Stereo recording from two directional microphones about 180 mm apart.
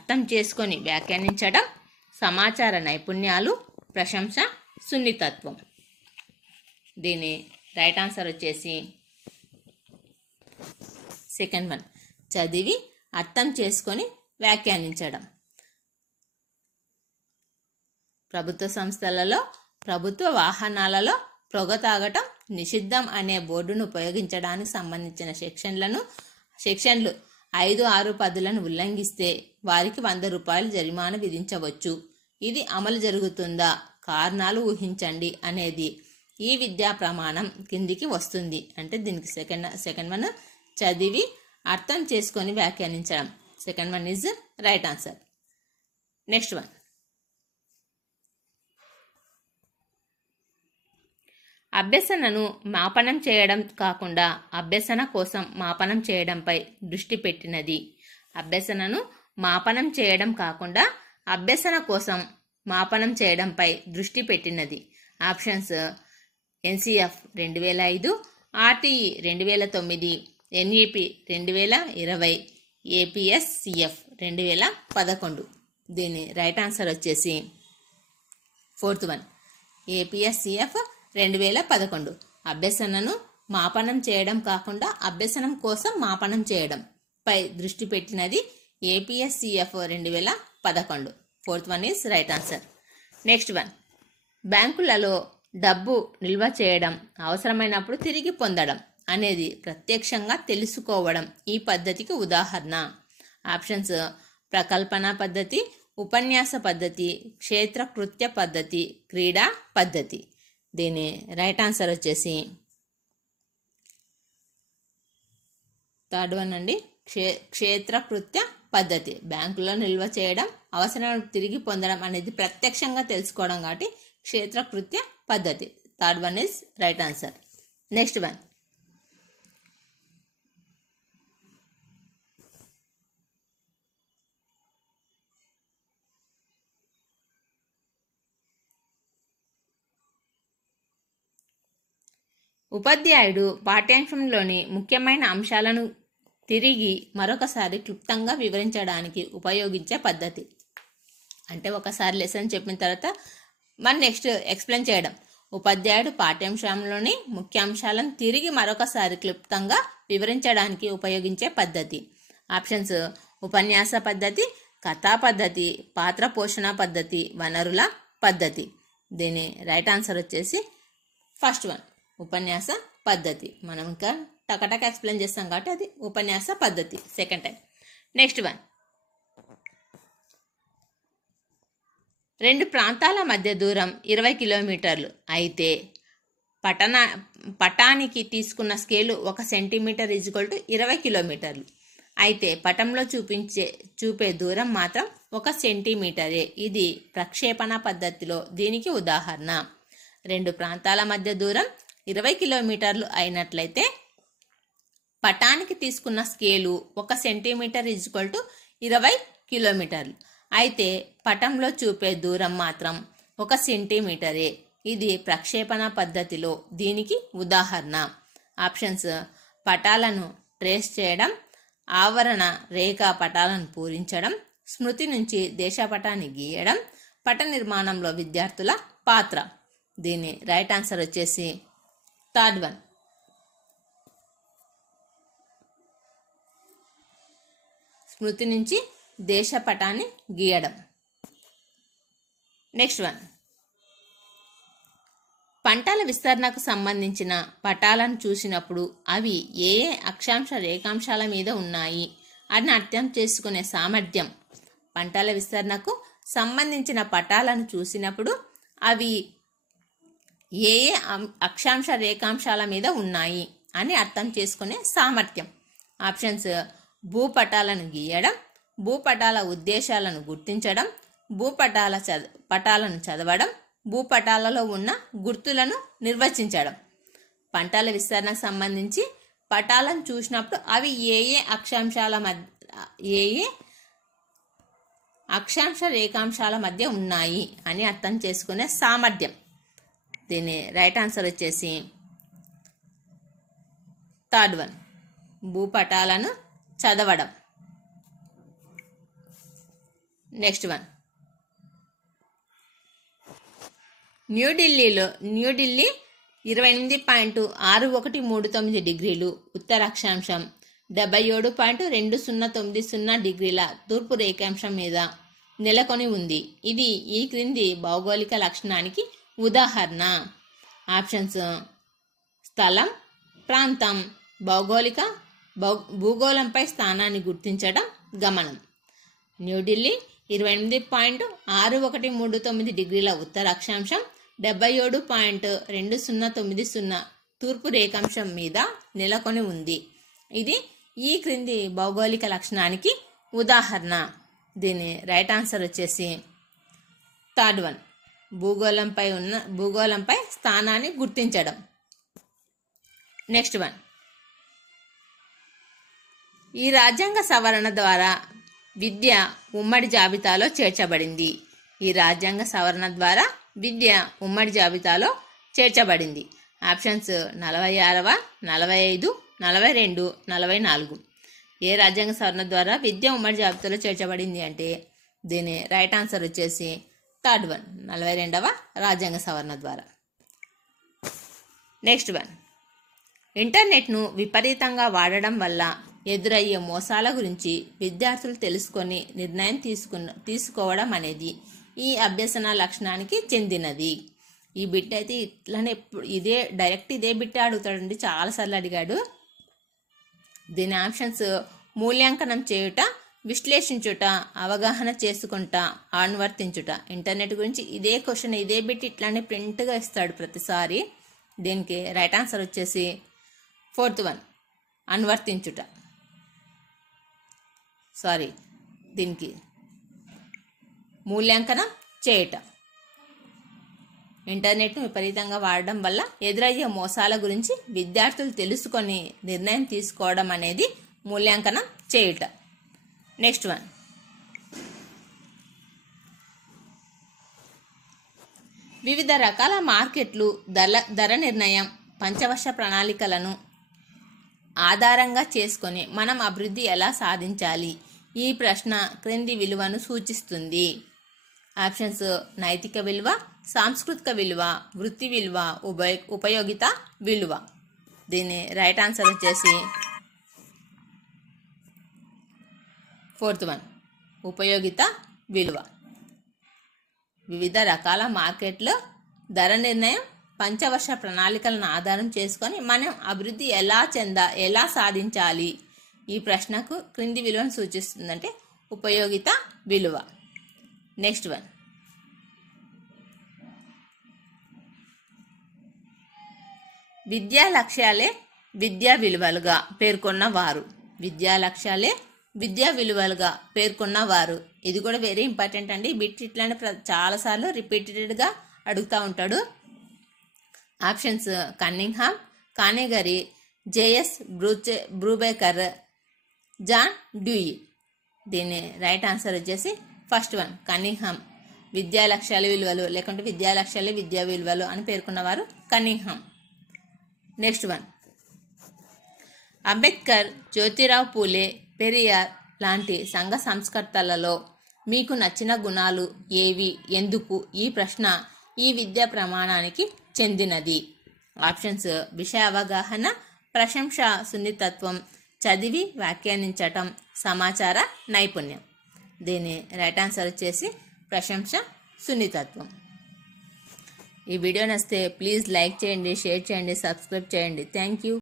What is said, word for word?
అర్థం చేసుకొని వ్యాఖ్యానించడం, సమాచార నైపుణ్యాలు, ప్రశంస, సున్నితత్వం. దీని రైట్ ఆన్సర్ వచ్చేసి సెకండ్ వన్, చదివి అర్థం చేసుకొని వ్యాఖ్యానించడం. ప్రభుత్వ సంస్థలలో, ప్రభుత్వ వాహనాలలో పొగ తాగటం నిషిద్ధం అనే బోర్డును ఉపయోగించడానికి సంబంధించిన సెక్షన్లను సెక్షన్లు ఐదు ఆరు పదులను ఉల్లంఘిస్తే వారికి వంద రూపాయలు జరిమానా విధించవచ్చు. ఇది అమలు జరుగుతుందా? కారణాలు ఊహించండి అనేది ఈ విద్యా ప్రమాణం కిందికి వస్తుంది. అంటే దీనికి సెకండ్ సెకండ్ వన్ చదివి అర్థం చేసుకొని వ్యాఖ్యానించడం. Second one is right answer. Next one, అభ్యసనను మాపనం చేయడం కాకుండా అభ్యసన కోసం మాపనం చేయడంపై దృష్టి పెట్టినది. అభ్యసనను మాపనం చేయడం కాకుండా అభ్యసన కోసం మాపనం చేయడంపై దృష్టి పెట్టినది. ఆప్షన్స్ ఎన్సిఎఫ్ రెండు వేల ఐదు, ఆర్టీఈ రెండు వేల తొమ్మిది, ఎన్ఈపి రెండు వేల ఇరవై, ఏపీఎస్సిఎఫ్ రెండు వేల పదకొండు. దీని రైట్ ఆన్సర్ వచ్చేసి ఫోర్త్ వన్, ఏపీఎస్సిఎఫ్ రెండు వేల పదకొండు. అభ్యసనను మాపనం చేయడం కాకుండా అభ్యసనం కోసం మాపనం చేయడం పై దృష్టి పెట్టినది ఏపీఎస్సిఎఫ్ రెండు వేల పదకొండు. Fourth one is right answer. Next one, బ్యాంకులలో డబ్బు నిల్వ చేయడం, అవసరమైనప్పుడు తిరిగి పొందడం అనేది ప్రత్యక్షంగా తెలుసుకోవడం ఈ పద్ధతికి ఉదాహరణ. ఆప్షన్స్ ప్రకల్పన పద్ధతి, ఉపన్యాస పద్ధతి, క్షేత్రకృత్య పద్ధతి, క్రీడా పద్ధతి. దీని రైట్ ఆన్సర్ వచ్చేసి థర్డ్ వన్ అండి, క్షే క్షేత్రకృత్య పద్ధతి. బ్యాంకులో నిల్వ చేయడం, అవసరం తిరిగి పొందడం అనేది ప్రత్యక్షంగా తెలుసుకోవడం కాబట్టి క్షేత్రకృత్య పద్ధతి. Third one is right answer. Next one, ఉపాధ్యాయుడు పాఠ్యాంశంలోని ముఖ్యమైన అంశాలను తిరిగి మరొకసారి క్లుప్తంగా వివరించడానికి ఉపయోగించే పద్ధతి. అంటే ఒకసారి లెసన్ చెప్పిన తర్వాత మన నెక్స్ట్ ఎక్స్ప్లెయిన్ చేయడం. ఉపాధ్యాయుడు పాఠ్యాంశంలోని ముఖ్యాంశాలను తిరిగి మరొకసారి క్లుప్తంగా వివరించడానికి ఉపయోగించే పద్ధతి. ఆప్షన్స్ ఉపన్యాస పద్ధతి, కథా పద్ధతి, పాత్ర పోషణ పద్ధతి, వనరుల పద్ధతి. దీని రైట్ ఆన్సర్ వచ్చేసి ఫస్ట్ వన్, ఉపన్యాస పద్ధతి. మనం ఇంకా టకటక ఎక్స్ప్లెయిన్ చేస్తాం కాబట్టి అది ఉపన్యాస పద్ధతి సెకండ్ టైం. నెక్స్ట్ వన్, రెండు ప్రాంతాల మధ్య దూరం ఇరవై కిలోమీటర్లు అయితే పట్టణ పటానికి తీసుకున్న స్కేలు ఒక సెంటీమీటర్ ఈజ్వల్ టు ఇరవై కిలోమీటర్లు అయితే పటంలో చూపించే చూపే దూరం మాత్రం ఒక సెంటీమీటరే. ఇది ప్రక్షేపణ పద్ధతిలో దీనికి ఉదాహరణ. రెండు ప్రాంతాల మధ్య దూరం ఇరవై కిలోమీటర్లు అయినట్లయితే పటానికి తీసుకున్న స్కేలు ఒక సెంటీమీటర్ ఈజ్వల్ టు ఇరవై కిలోమీటర్లు అయితే పటంలో చూపే దూరం మాత్రం ఒక సెంటీమీటరే. ఇది ప్రక్షేపణ పద్ధతిలో దీనికి ఉదాహరణ. ఆప్షన్స్ పటాలను ట్రేస్ చేయడం, ఆవరణ రేఖా పటాలను పూరించడం, స్మృతి నుంచి దేశపటాన్ని గీయడం, పట నిర్మాణంలో విద్యార్థుల పాత్ర. దీని రైట్ ఆన్సర్ వచ్చేసి థర్డ్ వన్. స్మృతి నుంచి దేశపటాన్ని గీయడం. నెక్స్ట్ వన్, పంటల విస్తరణకు సంబంధించిన పటాలను చూసినప్పుడు అవి ఏ ఏ అక్షాంశ రేఖాంశాల మీద ఉన్నాయి అని అర్థం చేసుకునే సామర్థ్యం. పంటల విస్తరణకు సంబంధించిన పటాలను చూసినప్పుడు అవి ఏ ఏ అక్షాంశ రేఖాంశాల మీద ఉన్నాయి అని అర్థం చేసుకునే సామర్థ్యం. ఆప్షన్స్ భూపటాలను గీయడం, భూపటాల ఉద్దేశాలను గుర్తించడం, భూపటాల చద పటాలను చదవడం, భూపటాలలో ఉన్న గుర్తులను నిర్వచించడం. పంటల విస్తరణకు సంబంధించి పటాలను చూసినప్పుడు అవి ఏ ఏ అక్షాంశాల మధ్య ఏ ఏ అక్షాంశ రేఖాంశాల మధ్య ఉన్నాయి అని అర్థం చేసుకునే సామర్థ్యం. దీని రైట్ ఆన్సర్ వచ్చేసి థర్డ్ వన్, భూపటాలను చదవడం. నెక్స్ట్ వన్, న్యూఢిల్లీలో న్యూఢిల్లీ ఇరవై ఎనిమిది పాయింట్ ఆరు ఒకటి మూడు తొమ్మిది డిగ్రీలు ఉత్తర అక్షాంశం, డెబ్బై ఏడు పాయింట్ రెండు సున్నా తొమ్మిది సున్నా డిగ్రీల తూర్పు రేఖాంశం మీద నెలకొని ఉంది. ఇది ఈ క్రింది భౌగోళిక లక్షణానికి ఉదాహరణ. ఆప్షన్స్: స్థలం, ప్రాంతం, భౌగోళిక భౌ భూగోళంపై స్థానాన్ని గుర్తించడం, గమనం. న్యూఢిల్లీ ఇరవై ఎనిమిది పాయింట్ ఆరు ఒకటి మూడు తొమ్మిది డిగ్రీల ఉత్తర అక్షాంశం, డెబ్బై ఏడు పాయింట్ రెండు సున్నా తొమ్మిది సున్నా తూర్పు రేఖాంశం మీద నెలకొని ఉంది. ఇది ఈ క్రింది భౌగోళిక లక్షణానికి ఉదాహరణ. దీని రైట్ ఆన్సర్ వచ్చేసి థర్డ్ వన్, భూగోళంపై ఉన్న భూగోళంపై స్థానాన్ని గుర్తించడం. నెక్స్ట్ వన్, ఈ రాజ్యాంగ సవరణ ద్వారా విద్య ఉమ్మడి జాబితాలో చేర్చబడింది. ఈ రాజ్యాంగ సవరణ ద్వారా విద్య ఉమ్మడి జాబితాలో చేర్చబడింది. ఆప్షన్స్: నలభై ఆరవ, నలభై ఐదు, నలభై రెండు, నలభై నాలుగు. ఏ రాజ్యాంగ సవరణ ద్వారా విద్య ఉమ్మడి జాబితాలో చేర్చబడింది అంటే దీని రైట్ ఆన్సర్ వచ్చేసి థర్డ్ వన్, నలభై రెండవ రాజ్యాంగ సవరణ ద్వారా. నెక్స్ట్ వన్, ఇంటర్నెట్ను విపరీతంగా వాడడం వల్ల ఎదురయ్యే మోసాల గురించి విద్యార్థులు తెలుసుకొని నిర్ణయం తీసుకున్న తీసుకోవడం అనేది ఈ అభ్యసన లక్షణానికి చెందినది. ఈ బిట్ అయితే ఇట్లానే ఇదే డైరెక్ట్ ఇదే బిట్టే అడుగుతాడండి, చాలాసార్లు అడిగాడు. దీని ఆప్షన్స్: మూల్యాంకనం చేయుట, విశ్లేషించుట, అవగాహన చేసుకుంట, అనువర్తించుట. ఇంటర్నెట్ గురించి ఇదే క్వశ్చన్ ఇదే బిట్ ఇట్లానే ప్రింట్గా ఇస్తాడు ప్రతిసారి. దీనికి రైట్ ఆన్సర్ వచ్చేసి ఫోర్త్ వన్, అనువర్తించుట. సారీ దీనికి మూల్యాంకనం చేయుట. ఇంటర్నెట్ను విపరీతంగా వాడడం వల్ల ఎదురయ్యే మోసాల గురించి విద్యార్థులు తెలుసుకొని నిర్ణయం తీసుకోవడం అనేది మూల్యాంకనం చేయుట. నెక్స్ట్ వన్, వివిధ రకాల మార్కెట్లు ధర ధర నిర్ణయం, పంచవర్ష ప్రణాళికలను ఆధారంగా చేసుకొని మనం అభివృద్ధి ఎలా సాధించాలి? ఈ ప్రశ్న క్రింది విలువను సూచిస్తుంది. ఆప్షన్స్: నైతిక విలువ, సాంస్కృతిక విలువ, వృత్తి విలువ, ఉపయ ఉపయోగిత విలువ. దీని రైట్ ఆన్సర్ వచ్చేసి ఫోర్త్ వన్, ఉపయోగిత విలువ. వివిధ రకాల మార్కెట్లు ధర నిర్ణయం, పంచవర్ష ప్రణాళికలను ఆధారం చేసుకొని మనం అభివృద్ధి ఎలా చెంద ఎలా సాధించాలి? ఈ ప్రశ్నకు క్రింది విలువను సూచిస్తుందంటే ఉపయోగిత విలువ. నెక్స్ట్ వన్, విద్యా లక్ష్యాలే విద్యా విలువలుగా పేర్కొన్న వారు. విద్యా లక్ష్యాలే విద్యా విలువలుగా పేర్కొన్న వారు. ఇది కూడా వెరీ ఇంపార్టెంట్ అండి. బిట్ ఇట్లానే చాలాసార్లు రిపీటెడ్గా అడుగుతూ ఉంటాడు. Options: Cunningham, కానేగరి, JS బ్రూచే బ్రూబేకర్, John Dewey. దీని రైట్ ఆన్సర్ వచ్చేసి ఫస్ట్ వన్, కన్నింగ్హామ్. విద్యా లక్ష్యాల విలువలు లేకుంటే విద్యా లక్ష్యాలే విద్యా విలువలు అని పేర్కొన్నవారు Cunningham. Next one, Ambedkar, Jyotirao Phule, Periyar లాంటి సంఘ సంస్కర్తలలో మీకు నచ్చిన గుణాలు ఏవి, ఎందుకు? ఈ ప్రశ్న ఈ విద్యా ప్రమాణానికి చెందినది. ఆప్షన్స్: విషయ అవగాహన, ప్రశంస, సున్నితత్వం, చదివి వ్యాఖ్యానించటం, సమాచార నైపుణ్యం. దీని రైట్ ఆన్సర్ వచ్చేసి ప్రశంస, సున్నితత్వం. ఈ వీడియో నచ్చితే ప్లీజ్ లైక్ చేయండి, షేర్ చేయండి, సబ్స్క్రైబ్ చేయండి. Thank you.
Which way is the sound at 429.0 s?
15° right (ahead or behind).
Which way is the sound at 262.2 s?
10° right (ahead or behind).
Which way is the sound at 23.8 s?
15° right (ahead or behind).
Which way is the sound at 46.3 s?
15° right (ahead or behind).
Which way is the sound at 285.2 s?
20° right (ahead or behind).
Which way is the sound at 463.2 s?
15° right (ahead or behind).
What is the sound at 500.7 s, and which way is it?
A woman's voice, 15° right (ahead or behind).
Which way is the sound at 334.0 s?
40° right (ahead or behind).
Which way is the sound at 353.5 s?
15° right (ahead or behind).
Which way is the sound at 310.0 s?
35° right (ahead or behind).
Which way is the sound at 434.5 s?
Centre (ahead or behind).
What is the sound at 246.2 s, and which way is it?
A woman's voice, centre (ahead or behind).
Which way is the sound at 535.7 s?
15° right (ahead or behind).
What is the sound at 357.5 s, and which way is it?
A woman's voice, 10° right (ahead or behind).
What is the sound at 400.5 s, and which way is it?
A woman's voice, 15° right (ahead or behind).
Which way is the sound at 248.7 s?
25° right (ahead or behind).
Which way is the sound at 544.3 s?
5° right (ahead or behind).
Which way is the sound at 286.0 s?
20° right (ahead or behind).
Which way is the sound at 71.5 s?
15° right (ahead or behind).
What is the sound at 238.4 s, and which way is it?
Speech, 15° right (ahead or behind).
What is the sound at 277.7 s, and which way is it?
A woman's voice, 15° right (ahead or behind).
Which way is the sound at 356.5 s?
15° right (ahead or behind).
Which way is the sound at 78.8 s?
15° right (ahead or behind).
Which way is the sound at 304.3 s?
15° right (ahead or behind).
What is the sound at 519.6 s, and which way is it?
A woman's voice, 15° right (ahead or behind).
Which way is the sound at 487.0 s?
15° right (ahead or behind).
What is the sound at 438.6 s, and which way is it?
A woman's voice, 15° right (ahead or behind).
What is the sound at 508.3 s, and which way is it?
A woman's voice, 10° right (ahead or behind).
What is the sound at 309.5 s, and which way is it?
Speech, 35° right (ahead or behind).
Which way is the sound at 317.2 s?
25° right (ahead or behind).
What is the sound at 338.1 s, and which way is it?
A woman's voice, 15° right (ahead or behind).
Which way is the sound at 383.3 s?
10° right (ahead or behind).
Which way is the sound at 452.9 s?
15° right (ahead or behind).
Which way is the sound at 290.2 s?
15° right (ahead or behind).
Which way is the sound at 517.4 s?
15° right (ahead or behind).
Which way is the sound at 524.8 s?
20° right (ahead or behind).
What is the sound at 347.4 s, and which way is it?
A woman's voice, 15° right (ahead or behind).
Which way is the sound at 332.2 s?
45° right (ahead or behind).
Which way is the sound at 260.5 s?
15° right (ahead or behind).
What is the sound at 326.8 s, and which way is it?
A woman's voice, 35° right (ahead or behind).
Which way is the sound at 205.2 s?
10° right (ahead or behind).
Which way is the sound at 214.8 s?
15° right (ahead or behind).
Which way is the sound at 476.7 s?
15° right (ahead or behind).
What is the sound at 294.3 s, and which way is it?
A woman's voice, 15° right (ahead or behind).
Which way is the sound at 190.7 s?
15° right (ahead or behind).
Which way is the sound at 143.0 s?
15° right (ahead or behind).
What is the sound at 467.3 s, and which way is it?
A woman's voice, 15° right (ahead or behind).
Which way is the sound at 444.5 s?
15° right (ahead or behind).